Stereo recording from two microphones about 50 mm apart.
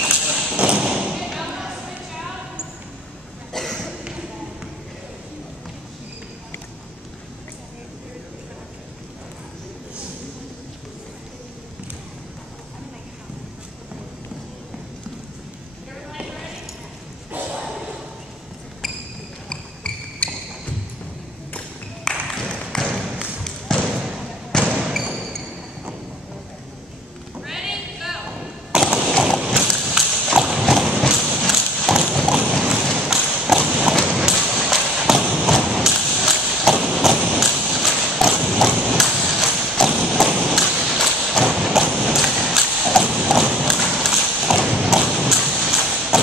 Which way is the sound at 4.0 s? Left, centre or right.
Centre.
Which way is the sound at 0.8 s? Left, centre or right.
Centre.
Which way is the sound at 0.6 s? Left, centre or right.
Right.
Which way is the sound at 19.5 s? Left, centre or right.
Left.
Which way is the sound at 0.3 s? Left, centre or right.
Centre.